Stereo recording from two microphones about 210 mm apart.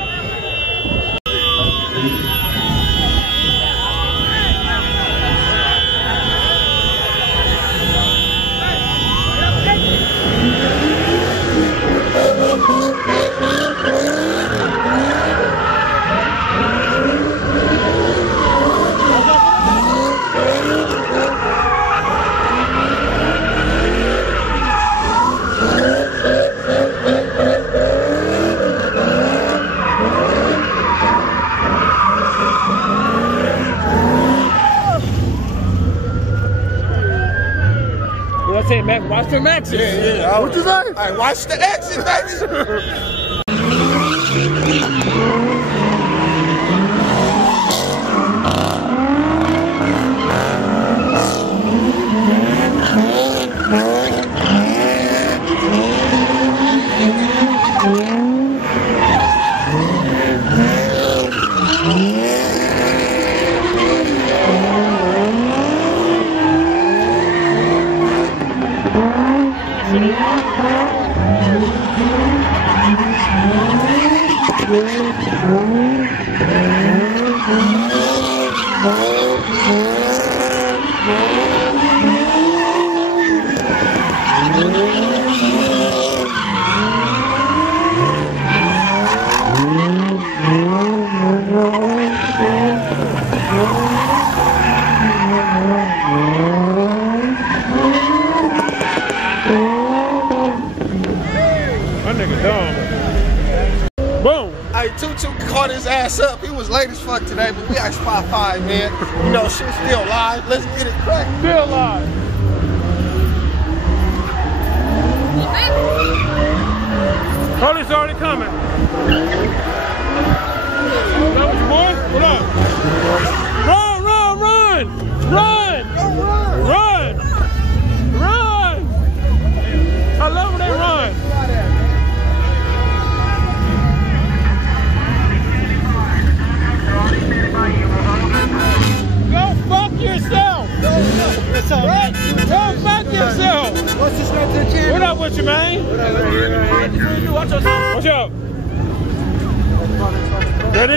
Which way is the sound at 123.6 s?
35° left (ahead or behind).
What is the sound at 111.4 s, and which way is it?
Speech, 15° right (ahead or behind).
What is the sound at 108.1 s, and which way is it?
Speech, 10° left (ahead or behind).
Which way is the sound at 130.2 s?
15° left (ahead or behind).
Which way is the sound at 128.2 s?
25° left (ahead or behind).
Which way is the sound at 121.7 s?
40° left (ahead or behind).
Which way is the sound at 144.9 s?
5° left (ahead or behind).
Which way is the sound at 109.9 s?
Centre (ahead or behind).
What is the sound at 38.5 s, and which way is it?
Music, 40° left (ahead or behind).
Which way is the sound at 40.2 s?
15° left (ahead or behind).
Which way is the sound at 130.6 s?
25° left (ahead or behind).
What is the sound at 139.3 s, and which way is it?
Vehicle, 20° right (ahead or behind).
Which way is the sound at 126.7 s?
30° left (ahead or behind).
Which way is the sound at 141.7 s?
35° right (ahead or behind).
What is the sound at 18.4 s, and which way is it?
Skidding, 20° left (ahead or behind).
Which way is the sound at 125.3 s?
25° left (ahead or behind).